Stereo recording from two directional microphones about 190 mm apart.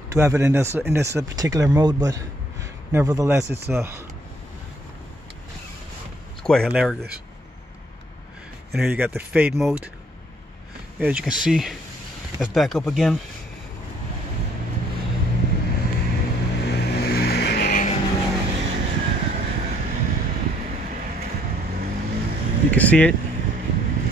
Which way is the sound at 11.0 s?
5° right (ahead or behind).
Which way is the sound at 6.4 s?
Centre (ahead or behind).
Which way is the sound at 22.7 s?
5° left (ahead or behind).